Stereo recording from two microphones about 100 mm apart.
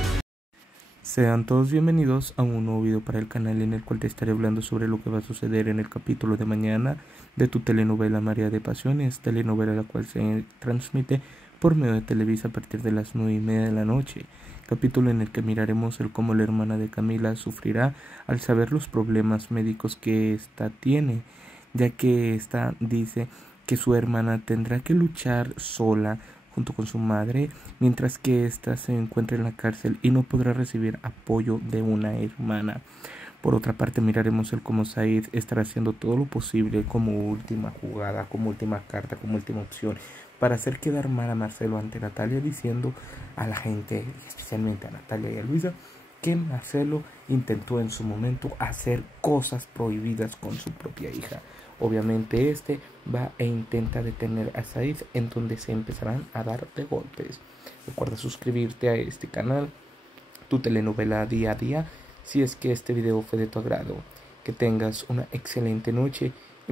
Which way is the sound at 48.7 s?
15° left (ahead or behind).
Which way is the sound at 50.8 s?
Centre (ahead or behind).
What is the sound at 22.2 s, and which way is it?
Speech, 15° right (ahead or behind).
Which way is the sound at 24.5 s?
15° right (ahead or behind).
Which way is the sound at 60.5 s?
15° right (ahead or behind).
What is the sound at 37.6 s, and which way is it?
Speech, 20° left (ahead or behind).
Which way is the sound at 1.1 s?
20° right (ahead or behind).